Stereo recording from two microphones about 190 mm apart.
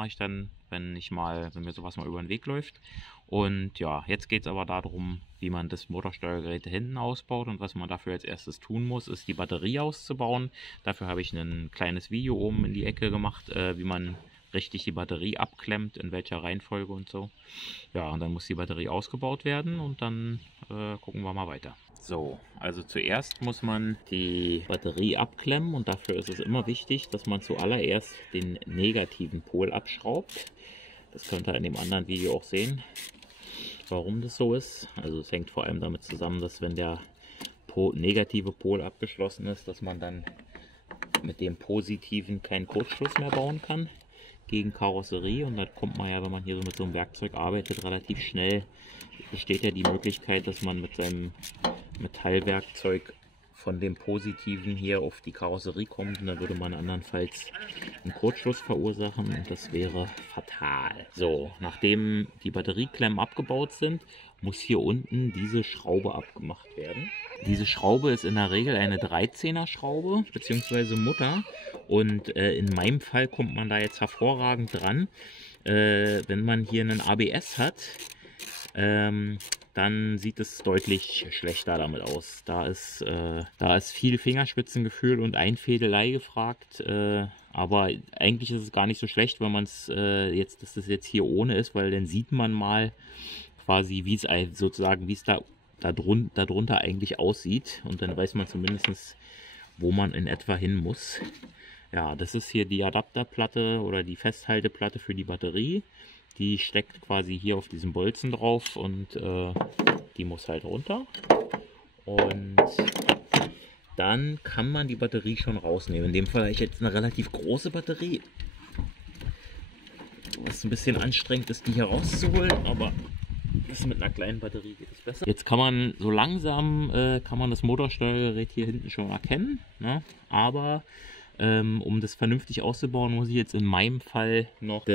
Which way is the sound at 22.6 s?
10° left (ahead or behind).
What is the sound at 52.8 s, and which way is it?
Speech, 55° left (ahead or behind).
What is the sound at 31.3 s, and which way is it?
Speech, 35° left (ahead or behind).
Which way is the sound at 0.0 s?
Centre (ahead or behind).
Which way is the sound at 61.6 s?
20° left (ahead or behind).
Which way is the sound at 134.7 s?
45° left (ahead or behind).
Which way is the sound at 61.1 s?
30° left (ahead or behind).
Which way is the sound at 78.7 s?
50° left (ahead or behind).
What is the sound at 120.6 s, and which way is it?
Speech, 60° left (ahead or behind).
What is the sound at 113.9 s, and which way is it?
Speech, 45° left (ahead or behind).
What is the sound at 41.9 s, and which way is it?
Speech, 45° left (ahead or behind).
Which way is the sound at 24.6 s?
40° left (ahead or behind).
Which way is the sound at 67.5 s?
20° left (ahead or behind).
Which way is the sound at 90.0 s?
40° left (ahead or behind).